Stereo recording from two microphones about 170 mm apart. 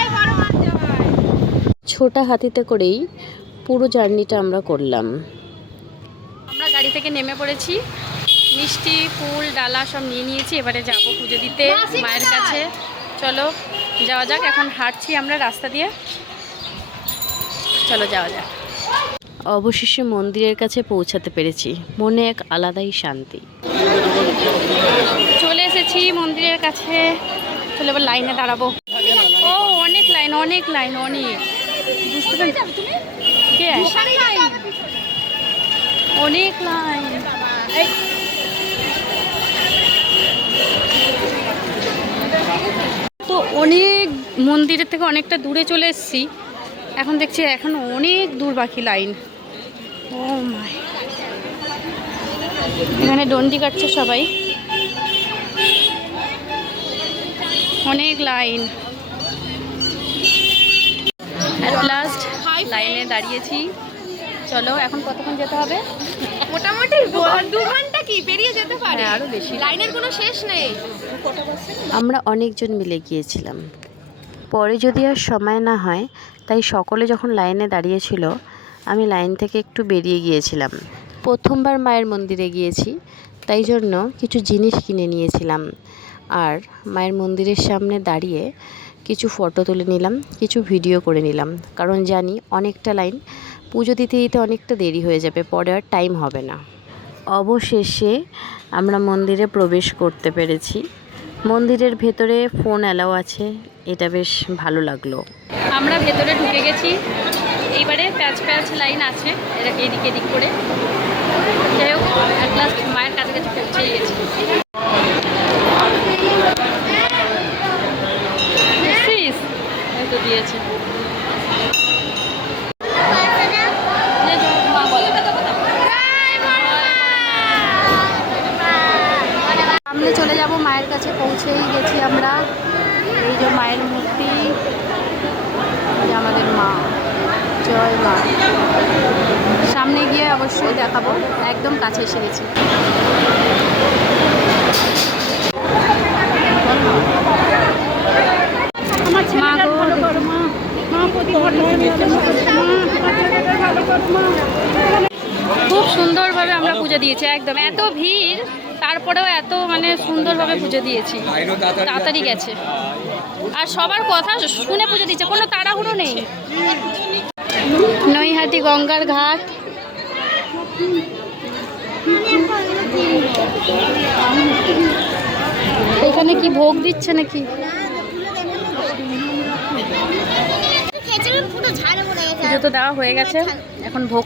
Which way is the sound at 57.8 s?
5° right (ahead or behind).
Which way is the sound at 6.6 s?
Centre (ahead or behind).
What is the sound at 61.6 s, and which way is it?
A woman's voice, centre (ahead or behind).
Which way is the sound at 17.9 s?
Centre (ahead or behind).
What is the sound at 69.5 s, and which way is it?
Speech, 30° right (ahead or behind).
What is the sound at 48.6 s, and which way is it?
A woman's voice, 15° right (ahead or behind).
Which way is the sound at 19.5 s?
40° left (ahead or behind).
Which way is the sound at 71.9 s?
45° left (ahead or behind).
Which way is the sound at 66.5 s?
15° right (ahead or behind).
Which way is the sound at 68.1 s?
30° right (ahead or behind).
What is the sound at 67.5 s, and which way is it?
A woman's voice, 10° right (ahead or behind).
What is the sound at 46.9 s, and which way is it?
A woman's voice, centre (ahead or behind).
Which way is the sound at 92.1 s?
55° left (ahead or behind).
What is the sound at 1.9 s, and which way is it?
Speech, 25° left (ahead or behind).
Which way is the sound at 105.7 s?
Centre (ahead or behind).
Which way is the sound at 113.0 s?
Centre (ahead or behind).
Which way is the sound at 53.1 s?
5° right (ahead or behind).